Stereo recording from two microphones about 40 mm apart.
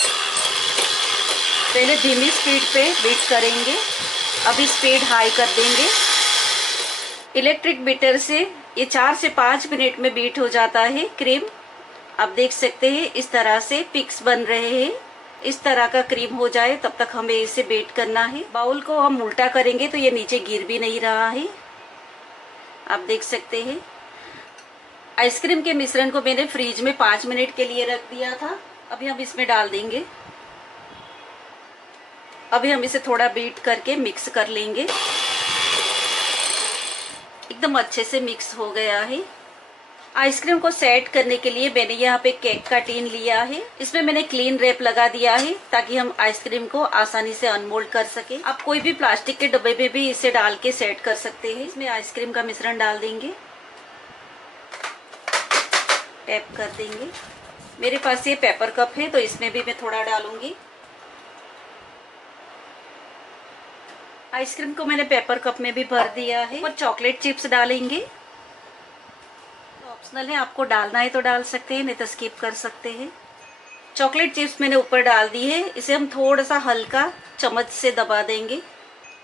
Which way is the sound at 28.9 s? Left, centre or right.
Left.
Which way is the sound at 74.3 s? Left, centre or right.
Left.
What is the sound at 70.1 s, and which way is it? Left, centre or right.
Speech, left.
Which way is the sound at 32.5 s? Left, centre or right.
Left.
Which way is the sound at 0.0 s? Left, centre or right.
Centre.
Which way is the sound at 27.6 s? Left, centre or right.
Centre.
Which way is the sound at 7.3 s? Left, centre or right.
Left.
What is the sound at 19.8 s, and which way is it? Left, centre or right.
Speech, left.